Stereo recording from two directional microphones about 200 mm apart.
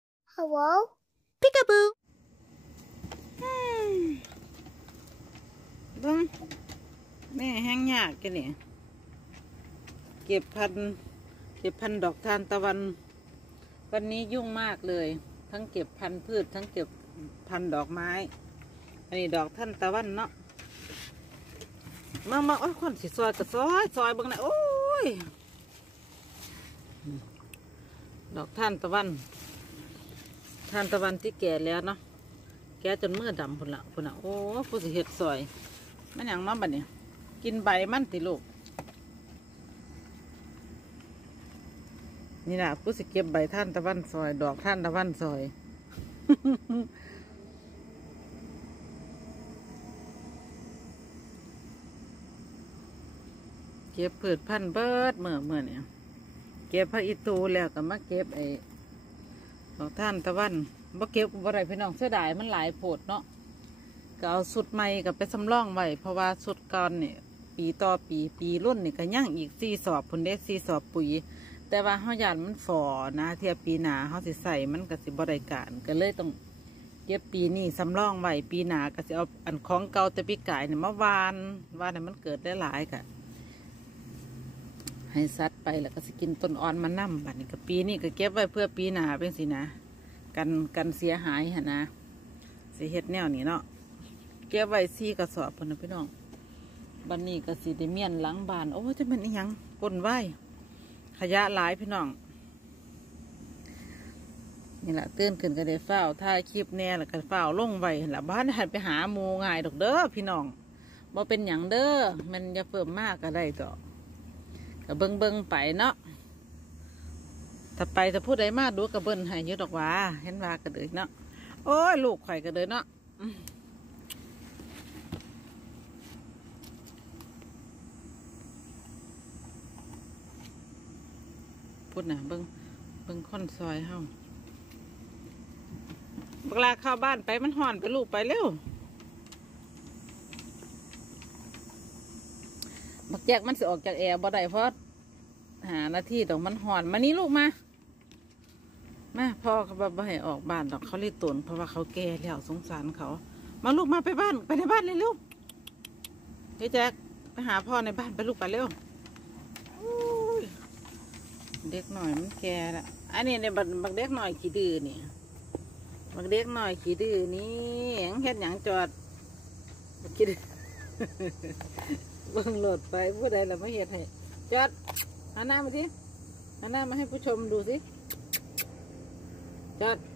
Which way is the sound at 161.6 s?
Centre (ahead or behind).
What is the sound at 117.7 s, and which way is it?
Speech, 5° right (ahead or behind).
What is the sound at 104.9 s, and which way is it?
Speech, 20° right (ahead or behind).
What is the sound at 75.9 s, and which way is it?
Speech, 25° right (ahead or behind).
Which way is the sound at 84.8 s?
20° right (ahead or behind).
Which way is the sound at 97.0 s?
25° right (ahead or behind).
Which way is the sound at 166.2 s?
10° left (ahead or behind).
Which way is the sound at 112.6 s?
20° right (ahead or behind).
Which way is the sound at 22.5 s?
Centre (ahead or behind).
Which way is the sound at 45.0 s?
15° right (ahead or behind).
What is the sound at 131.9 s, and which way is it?
Speech, 5° right (ahead or behind).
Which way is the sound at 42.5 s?
10° right (ahead or behind).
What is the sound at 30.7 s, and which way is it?
Speech, 5° left (ahead or behind).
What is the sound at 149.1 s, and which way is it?
Speech, 10° right (ahead or behind).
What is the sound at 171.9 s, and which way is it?
Speech, 25° left (ahead or behind).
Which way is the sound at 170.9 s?
15° left (ahead or behind).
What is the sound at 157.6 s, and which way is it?
Speech, centre (ahead or behind).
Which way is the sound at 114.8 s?
20° right (ahead or behind).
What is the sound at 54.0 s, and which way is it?
Speech, 5° right (ahead or behind).